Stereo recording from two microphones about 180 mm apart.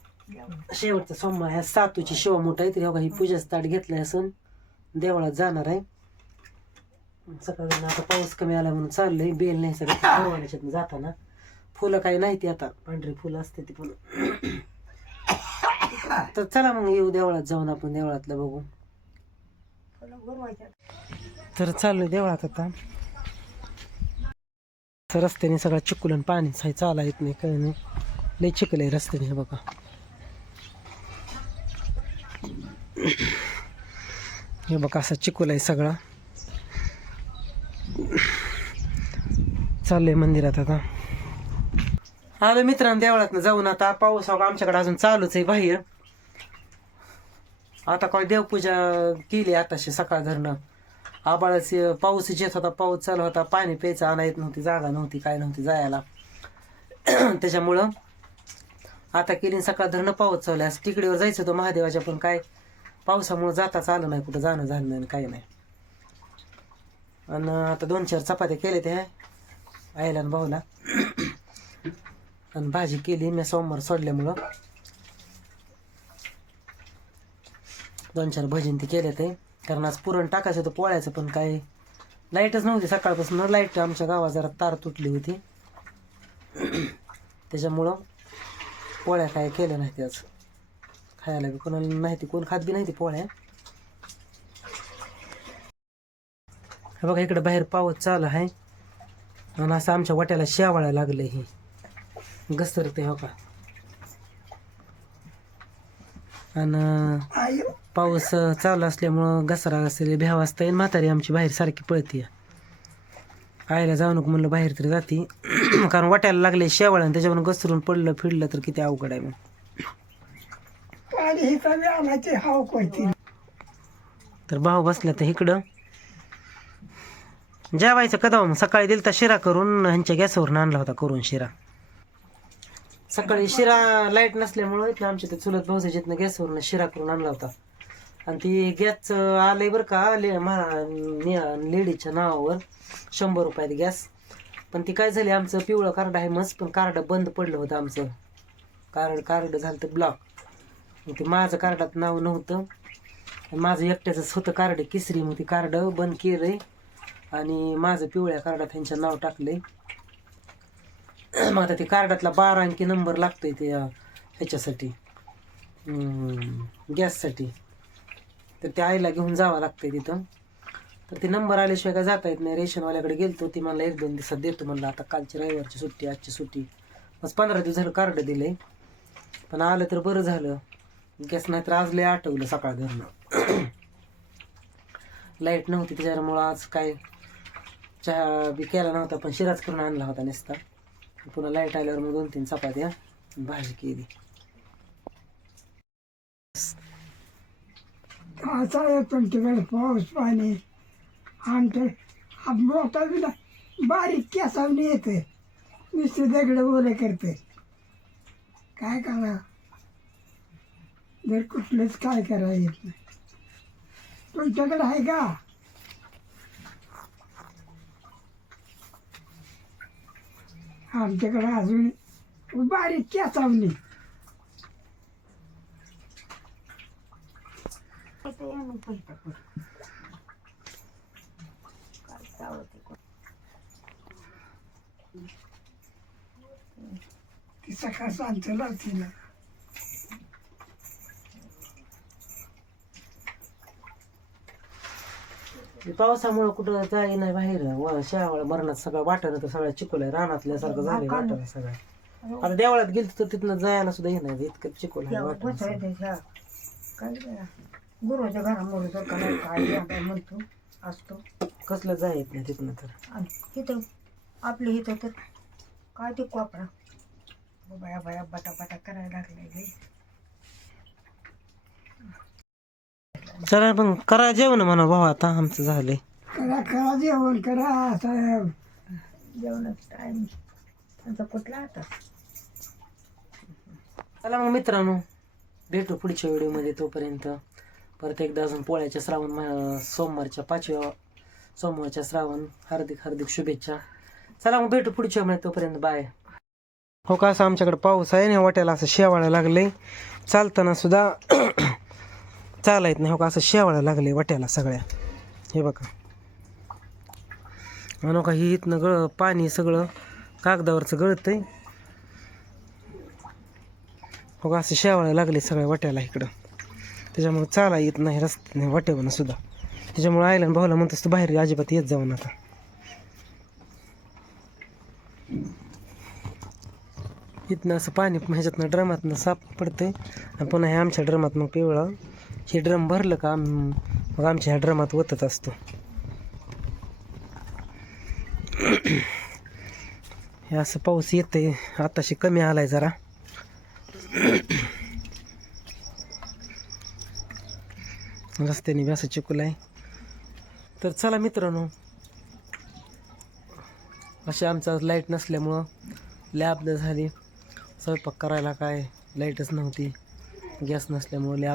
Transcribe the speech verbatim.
शेवटचा सोमवार ह्या सातूची शिवा मोठा आहे. तरी हो का ही पूजाचं ताट घेतलंय असं देवळात जाणार आहे. सकाळी आता पाऊस कमी आला म्हणून चाललंय बेल नाही सगळं जाताना. फुलं काही नाही ती आता पांढरी फुलं असते ती पण. तर चला मग येऊ देवळात जाऊन आपण देवळातलं बघू. तर चाललोय देवळात आता. रस्त्याने सगळा चिखल आणि पाणी काही चाला येत नाही काही नाही. लय चिखल आहे रस्त्याने हे बघा. हे बघा असा चिखल आहे सगळा. चाललंय मंदिरात आता. आलो मित्रांनो देवळात जाऊन. आता पाऊस आमच्याकडे अजून चालूच आहे बाहेर. आता काय देवपूजा केली आताशी सकाळ धरणं. आबाळच पाऊस येत होता, पाऊस चालू होता, पाणी प्यायचं आणा येत नव्हती, जागा नव्हती, काय नव्हती जायला. त्याच्यामुळं आता केली सकाळ धरणं पाऊस चालू आहे. तिकडेवर जायचं होतं महादेवाच्या पण काय पावसामुळे जाताच आलं नाही, कुठं जाणं झालं नाही काही नाही. आणि आता दोन चार चपात्या केल्या त्या आईला आणि भाऊला आणि भाजी केली मी सोमवार सोडल्यामुळं. दोन चार भजन ती केले ते कारण आज पुरण टाकायचं होतं पोळ्याचं पण काय लाईटच नव्हती सकाळपासून. लाईट आमच्या गावात जरा तार तुटली होती त्याच्यामुळं पोळ्या काय केल्या नाही आज. खायला बी कोणाला माहिती कोण खात बी नाही ती पोळ्या. हे बघा इकडे बाहेर पाऊस चालू आहे आणि असं आमच्या वाट्याला शेवाळा लागलं. हे घसरते हो का. आणि पाऊस चालू असल्यामुळं घसरा घसरे भ्याव असतं. म्हातारी आमची बाहेर सारखी पळते. आईला जाऊ नको म्हणलं बाहेर तरी जाते कारण वाट्याला लागले शेवाळ आणि त्याच्यावर घसरून पडलं फिरलं तर किती अवघड आहे. मग तर भाऊ बसल्या तर इकडं जेवायचं कदा मग सकाळी दिल तर शिरा करून ह्यांच्या गॅसवरून आणला होता करून शिरा. सकाळी शिरा लाईट नसल्यामुळं इथलं आमच्या ते चुलत भाऊसाच्या इथनं गॅसवरून शिरा करून आणला होता. आणि ती गॅसचं आलंय बरं का ले लेडीच्या नावावर शंभर रुपयात गॅस. पण ती काय झाली आमचं पिवळं कार्ड आहे मस्त पण कार्ड बंद पडलं होतं आमचं. कार्ड कार्ड झालं तर ब्लॉक. ते माझं कार्डात नाव नव्हतं माझं एकट्याचंच होतं कार्ड किसरी. मग ती कार्ड बंद केलंय आणि माझं पिवळ्या कार्डात त्यांचं नाव टाकलंय. मग आता ते कार्डातला बारा अंकी नंबर लागतोय ते ह्याच्यासाठी गॅससाठी. तर ते आईला घेऊन जावं लागतंय तिथं. तर ते नंबर आल्याशिवाय काय जाता येत नाही. रेशनवाल्याकडे गेलतो ती मला एक दोन दिवसात देतो म्हणलं. आता कालची रविवारची सुट्टी आजची सुट्टी बस पंधरा दिवस झालं कार्ड दिलंय. पण आलं तर बरं झालं गॅस नाही तर आज लय आठवलं सकाळ घरनं. लाईट नव्हती त्याच्यामुळं आज काय चहा बी केला नव्हता पण शिराच करून आणला होता नुसता. पुन्हा लाईट आल्यावर मग दोन तीन चपात्या भाजी केली. पावसाळ्यात वेळ पाऊस पाणी आमचं मोठा बी बारीक केसावणी येते नुसते दगड ओले करते काय करा जर कुठलंच काय करा येत नाही. तुमच्याकडे आहे का? आमच्याकडे अजून बारीक केसावणी ती सकाळ सांगते लावते ना पावसामुळे कुठं जाई नाही बाहेर शाळा मरणात सगळं वाटण तर सगळं चिकोल रानातल्यासारखं झालं वाटण सगळं. आता देवळात गेलं तर तिथनं जायला सुद्धा हे नाही इतकं चिकोल गुरुच्या घरामुळे जर का काय म्हणतो असतो कसलं जायत नाही तिथनं तर इथं आपले इथं तर काय ते कोपरा बाया बाया बटा बटा करायला लागले. चला मग करा जेवण म्हणा भाऊ आता आमचं झालंय. करा करा जेवण करा साहेब जेवणाचा टाइम त्यांचा कुठला आता. चला मग मित्रांनो भेटू पुढच्या व्हिडिओमध्ये. तोपर्यंत परत एकदा अजून पोळ्याच्या श्रावण सोमवारच्या पाचव्या सोमवारच्या श्रावण हार्दिक हार्दिक शुभेच्छा. चला मग भेटू पुढच्या मध्ये. तोपर्यंत बाय. हो का असं आमच्याकडे पाऊस आहे ना वाट्याला असं शेवाळा लागले चालताना सुद्धा चालायत नाही. हो का असं शेवाळा लागले वाट्याला सगळ्या हे बघा म्हणू का ही इथनं गळ पाणी सगळं कागदावरचं गळतंय. हो का असं शेवाळा लागले सगळ्या वाट्याला इकडं त्याच्यामुळे चाला येत नाही रस्त्याने वाट्यावरनं सुद्धा. त्याच्यामुळे आयला भाऊला म्हणतोस तू बाहेर अजिबात येत जाऊ नका. इथनं असं पाणी ह्याच्यातनं ड्रमातनं साफ पडतंय आणि पुन्हा हे आमच्या ड्रमात मग पिवळा हे ड्रम भरलं का मग आमच्या ह्या ड्रमात ओतत असतो. हे असं पाऊस येतंय आताशी कमी आलाय जरा. रस्त्याने बी असं चिकूल आहे. तर चला मित्रांनो अशी आमचा लाईट नसल्यामुळं लॅब झाली स्वयंपाक करायला काय लाईटच नव्हती गॅस नसल्यामुळं लॅब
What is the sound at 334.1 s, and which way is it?
Speech, 15° left (ahead or behind).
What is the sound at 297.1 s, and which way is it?
Speech, 5° left (ahead or behind).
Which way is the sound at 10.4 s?
15° right (ahead or behind).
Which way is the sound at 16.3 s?
15° right (ahead or behind).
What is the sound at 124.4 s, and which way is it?
Speech, 5° left (ahead or behind).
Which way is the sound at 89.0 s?
15° right (ahead or behind).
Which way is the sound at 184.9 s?
20° right (ahead or behind).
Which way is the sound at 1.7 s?
20° right (ahead or behind).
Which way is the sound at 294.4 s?
10° right (ahead or behind).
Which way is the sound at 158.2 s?
20° right (ahead or behind).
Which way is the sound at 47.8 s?
15° right (ahead or behind).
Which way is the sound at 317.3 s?
5° left (ahead or behind).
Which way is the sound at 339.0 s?
10° left (ahead or behind).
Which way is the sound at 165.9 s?
25° right (ahead or behind).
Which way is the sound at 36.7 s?
15° left (ahead or behind).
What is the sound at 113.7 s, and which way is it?
Speech, 10° right (ahead or behind).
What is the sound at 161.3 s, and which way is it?
Speech, 20° right (ahead or behind).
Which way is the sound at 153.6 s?
15° right (ahead or behind).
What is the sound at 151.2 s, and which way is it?
Speech, 20° right (ahead or behind).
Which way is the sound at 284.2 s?
15° right (ahead or behind).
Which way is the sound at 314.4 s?
10° left (ahead or behind).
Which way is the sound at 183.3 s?
20° right (ahead or behind).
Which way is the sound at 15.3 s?
15° left (ahead or behind).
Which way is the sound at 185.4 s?
20° right (ahead or behind).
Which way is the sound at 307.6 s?
10° left (ahead or behind).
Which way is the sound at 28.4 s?
25° left (ahead or behind).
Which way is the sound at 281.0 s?
35° left (ahead or behind).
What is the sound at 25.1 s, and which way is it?
Speech, 15° left (ahead or behind).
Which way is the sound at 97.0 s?
10° right (ahead or behind).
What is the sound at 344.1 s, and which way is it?
Throat clearing, 25° left (ahead or behind).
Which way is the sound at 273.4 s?
35° left (ahead or behind).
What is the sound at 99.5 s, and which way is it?
Speech, 15° right (ahead or behind).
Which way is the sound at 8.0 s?
20° right (ahead or behind).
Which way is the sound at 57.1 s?
15° right (ahead or behind).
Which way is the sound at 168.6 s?
15° right (ahead or behind).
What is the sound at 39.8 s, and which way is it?
Speech, 20° left (ahead or behind).